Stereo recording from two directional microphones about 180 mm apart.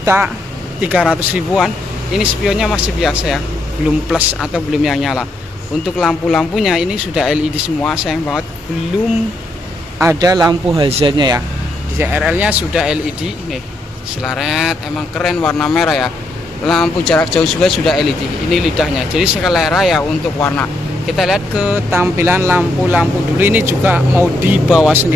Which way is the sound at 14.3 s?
Centre (ahead or behind).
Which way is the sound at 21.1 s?
Centre (ahead or behind).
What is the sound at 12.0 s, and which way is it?
Speech, 10° right (ahead or behind).